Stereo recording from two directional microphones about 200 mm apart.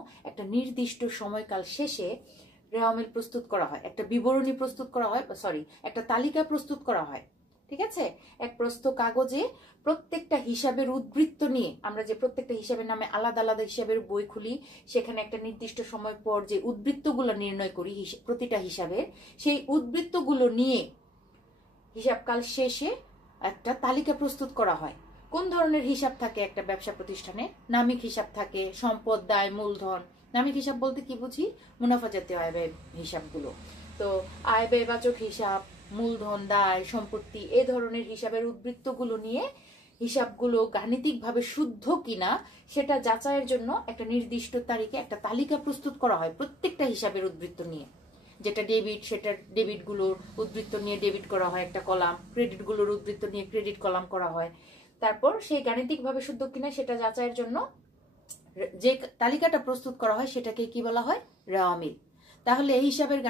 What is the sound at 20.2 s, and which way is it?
Speech, 25° left (ahead or behind).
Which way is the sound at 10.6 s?
20° left (ahead or behind).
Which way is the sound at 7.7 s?
25° left (ahead or behind).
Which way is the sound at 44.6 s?
25° left (ahead or behind).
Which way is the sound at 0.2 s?
25° left (ahead or behind).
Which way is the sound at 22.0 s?
25° left (ahead or behind).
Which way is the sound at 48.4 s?
25° left (ahead or behind).